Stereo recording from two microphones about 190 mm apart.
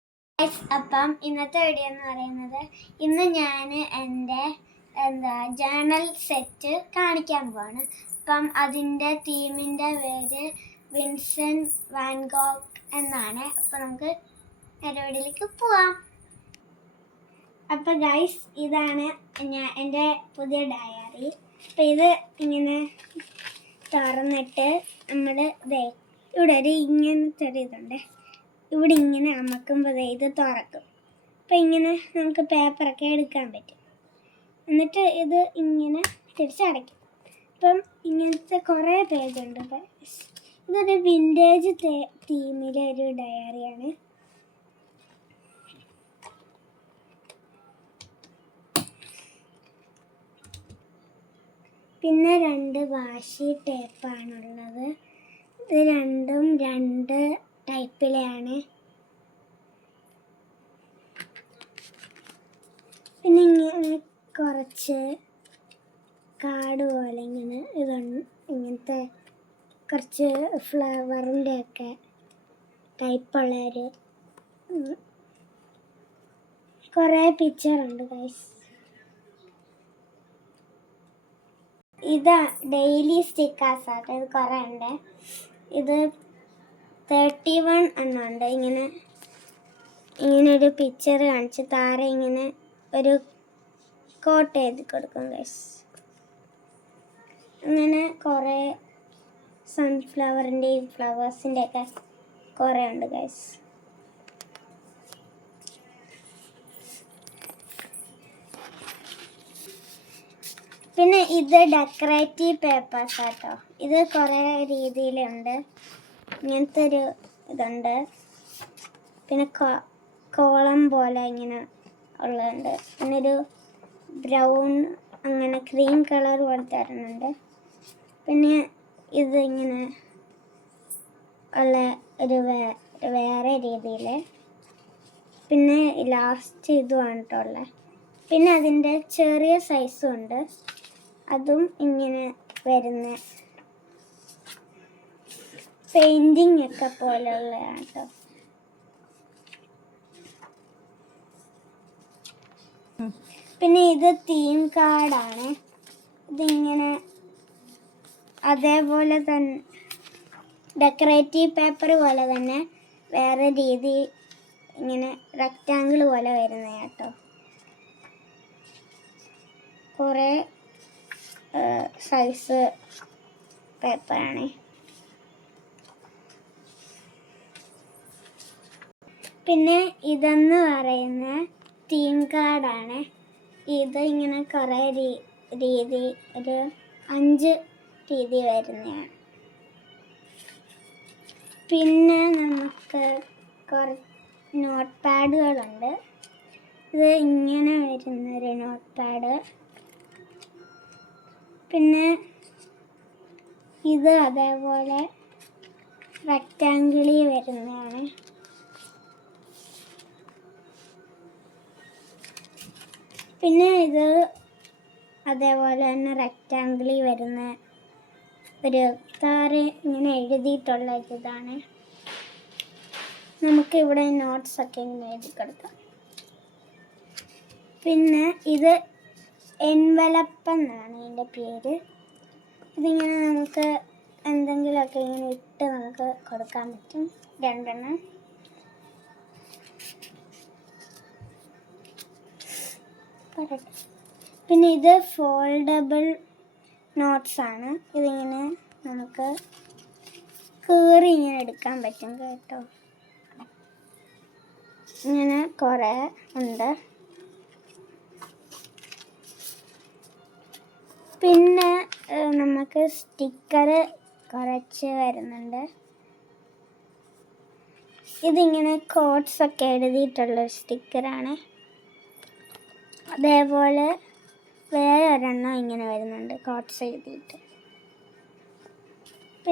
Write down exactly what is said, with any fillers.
അപ്പം ഇന്നത്തെ വീഡിയോ എന്ന് പറയുന്നത് ഇന്ന് ഞാൻ എൻ്റെ എന്താ ജേണൽ സെറ്റ് കാണിക്കാൻ പോവാണ്. അപ്പം അതിൻ്റെ തീമിൻ്റെ പേര് വിൻസെൻ്റ് വാൻ ഗോഗ് എന്നാണ്. അപ്പം നമുക്ക് പരിപാടിയിലേക്ക് പോവാം. അപ്പോൾ ഗൈസ്, ഇതാണ് ഞാൻ എൻ്റെ പുതിയ ഡയറി. അപ്പം ഇത് ഇങ്ങനെ തുറന്നിട്ട് നമ്മൾ ദേ ഇവിടെ ഒരു ഇങ്ങനത്തെ ഒരു ഇതുണ്ട്. ഇവിടെ ഇങ്ങനെ അമക്കുമ്പോൾ ഇത് തുറക്കും. അപ്പം ഇങ്ങനെ നമുക്ക് പേപ്പറൊക്കെ എടുക്കാൻ പറ്റും. എന്നിട്ട് ഇത് ഇങ്ങനെ തിരിച്ചടയ്ക്കും. അപ്പം ഇങ്ങനത്തെ കുറേ പേജുണ്ട്. അപ്പം ഇതൊരു വിൻറ്റേജ് തീമിലെ ഒരു ഡയറിയാണ്. പിന്നെ രണ്ട് വാഷി ടേപ്പാണുള്ളത്. ഇത് രണ്ടും രണ്ട് ടൈപ്പിലെയാണ്. പിന്നെ ഇങ്ങനെ കുറച്ച് കാർഡ് പോലെ ഇങ്ങനെ ഇതുണ്ട്. ഇങ്ങനത്തെ കുറച്ച് ഫ്ലവറിൻ്റെ ഒക്കെ ടൈപ്പുള്ളൊരു കുറേ പിക്ചറുണ്ട് ഗൈസ്. ഇതാ ഡെയിലി സ്റ്റിക്കേഴ്സ് ആട്ടോ. ഇത് കുറേ ഉണ്ട്. ഇത് തേർട്ടി വൺ എണ്ണമുണ്ട്. ഇങ്ങനെ ഇങ്ങനെ ഒരു പിക്ചർ കാണിച്ച് താഴെ ഇങ്ങനെ ഒരു കോട്ട് എഴുതി കൊടുക്കും ഗൈസ്. അങ്ങനെ കുറേ സൺഫ്ലവറിൻ്റെയും ഫ്ലവേഴ്സിൻ്റെ ഒക്കെ കുറേ ഉണ്ട് ഗൈസ്. പിന്നെ ഇത് ഡെക്കറേറ്റീവ് പേപ്പേഴ്സ് ആട്ടോ. ഇത് കുറേ രീതിയിലുണ്ട്. ഇങ്ങനത്തെ ഒരു ഇതുണ്ട്. പിന്നെ കോളം പോലെ ഇങ്ങനെ ഉള്ളതുണ്ട്. പിന്നെ ഒരു ബ്രൗൺ അങ്ങനെ ക്രീം കളർ പോലത്തെ വരുന്നുണ്ട്. പിന്നെ ഇത് ഇങ്ങനെ ഉള്ള ഒരു വേറെ രീതിയിൽ. പിന്നെ ലാസ്റ്റ് ഇതുമാണ് കേട്ടോ ഉള്ളത്. പിന്നെ അതിൻ്റെ ചെറിയ സൈസും ഉണ്ട്. അതും ഇങ്ങനെ വരുന്ന പെയിൻറ്റിങ് ഒക്കെ പോലെയുള്ളതാണ് കേട്ടോ. പിന്നെ ഇത് തീം കാർഡാണ്. ഇതിങ്ങനെ അതേപോലെ തന്നെ ഡെക്കറേറ്റീവ് പേപ്പർ പോലെ തന്നെ വേറെ രീതി ഇങ്ങനെ റെക്റ്റാങ്കിൾ പോലെ വരുന്നത് കേട്ടോ. കുറേ സൈസ് പേപ്പറാണ്. പിന്നെ ഇതെന്ന് പറയുന്ന തീം കാർഡാണ്. ഇത് ഇങ്ങനെ കുറേ രീതി ഒരു അഞ്ച് രീതി വരുന്നതാണ്. പിന്നെ നമുക്ക് കുറേ നോട്ട് പാഡുകളുണ്ട്. ഇത് ഇങ്ങനെ വരുന്നൊരു നോട്ട് പാഡ്. പിന്നെ ഇത് അതേപോലെ റെക്റ്റാങ്കിളിൽ വരുന്നതാണ്. പിന്നെ ഇത് അതേപോലെ തന്നെ റെക്റ്റാങ്കിളിൽ വരുന്ന ഒരു താറ് ഇങ്ങനെ എഴുതിയിട്ടുള്ള ഇതാണ്. നമുക്കിവിടെ നോട്ട്സൊക്കെ ഇങ്ങനെ എഴുതി കൊടുക്കാം. പിന്നെ ഇത് എൻവലപ്പ് എന്നാണ് ഇതിൻ്റെ പേര്. ഇതിങ്ങനെ നമുക്ക് എന്തെങ്കിലുമൊക്കെ ഇങ്ങനെ ഇട്ട് നമുക്ക് കൊടുക്കാൻ പറ്റും. രണ്ടെണ്ണം. പിന്നെ ഇത് ഫോൾഡബിൾ നോട്ട്സാണ്. ഇതിങ്ങനെ നമുക്ക് കീറി ഇങ്ങനെ എടുക്കാൻ പറ്റും കേട്ടോ. ഇങ്ങനെ കുറേ ഉണ്ട്. പിന്നെ നമുക്ക് സ്റ്റിക്കർ കുറച്ച് വരുന്നുണ്ട്. ഇതിങ്ങനെ കോട്ട്സൊക്കെ എഴുതിയിട്ടുള്ളൊരു സ്റ്റിക്കറാണ്. അതേപോലെ വേറെ ഒരെണ്ണം ഇങ്ങനെ വരുന്നുണ്ട് കോട്ട്സ് എഴുതിയിട്ട്.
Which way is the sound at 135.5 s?
35° left (ahead or behind).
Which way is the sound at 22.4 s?
30° left (ahead or behind).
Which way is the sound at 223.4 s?
20° left (ahead or behind).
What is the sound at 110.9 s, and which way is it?
A child's voice, 30° left (ahead or behind).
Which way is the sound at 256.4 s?
15° left (ahead or behind).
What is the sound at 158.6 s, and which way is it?
Speech, 40° left (ahead or behind).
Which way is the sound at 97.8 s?
35° left (ahead or behind).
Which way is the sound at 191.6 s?
30° left (ahead or behind).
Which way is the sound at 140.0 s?
40° left (ahead or behind).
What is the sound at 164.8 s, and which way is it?
Speech, 35° left (ahead or behind).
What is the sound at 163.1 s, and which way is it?
Child singing, 35° left (ahead or behind).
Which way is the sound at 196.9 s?
40° left (ahead or behind).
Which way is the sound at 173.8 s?
40° left (ahead or behind).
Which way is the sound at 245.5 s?
90° left.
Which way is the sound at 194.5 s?
40° left (ahead or behind).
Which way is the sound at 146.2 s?
35° left (ahead or behind).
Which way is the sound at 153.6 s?
30° left (ahead or behind).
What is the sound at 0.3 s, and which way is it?
A child's voice, 20° left (ahead or behind).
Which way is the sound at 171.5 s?
40° left (ahead or behind).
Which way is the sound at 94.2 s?
40° left (ahead or behind).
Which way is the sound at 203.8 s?
40° left (ahead or behind).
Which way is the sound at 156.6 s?
25° left (ahead or behind).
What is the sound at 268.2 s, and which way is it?
A woman's voice, 15° left (ahead or behind).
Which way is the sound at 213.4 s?
30° left (ahead or behind).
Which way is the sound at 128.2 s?
40° left (ahead or behind).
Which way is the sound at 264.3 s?
5° left (ahead or behind).